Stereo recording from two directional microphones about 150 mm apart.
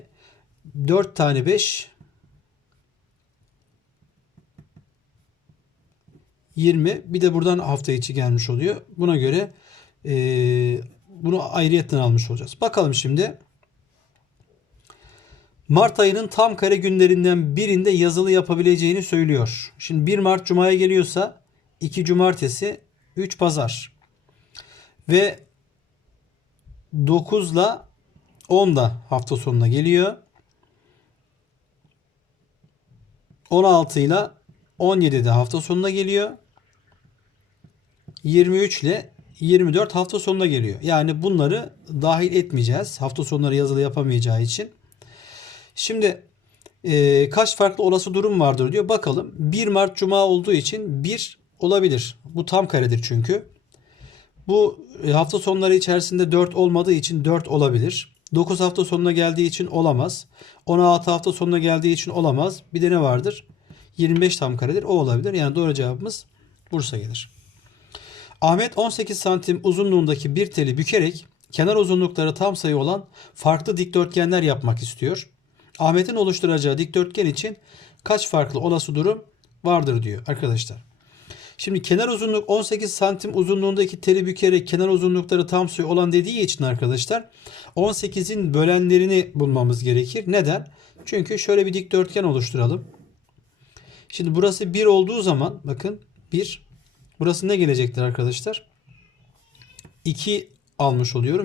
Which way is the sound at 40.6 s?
25° left (ahead or behind).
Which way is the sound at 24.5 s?
20° left (ahead or behind).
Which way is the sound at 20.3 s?
15° left (ahead or behind).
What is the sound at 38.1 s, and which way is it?
Speech, 25° left (ahead or behind).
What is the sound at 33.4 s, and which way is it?
Speech, 20° left (ahead or behind).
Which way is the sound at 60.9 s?
25° left (ahead or behind).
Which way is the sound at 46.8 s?
25° left (ahead or behind).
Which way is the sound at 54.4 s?
25° left (ahead or behind).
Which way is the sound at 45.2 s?
25° left (ahead or behind).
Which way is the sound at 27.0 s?
15° left (ahead or behind).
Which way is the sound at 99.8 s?
30° left (ahead or behind).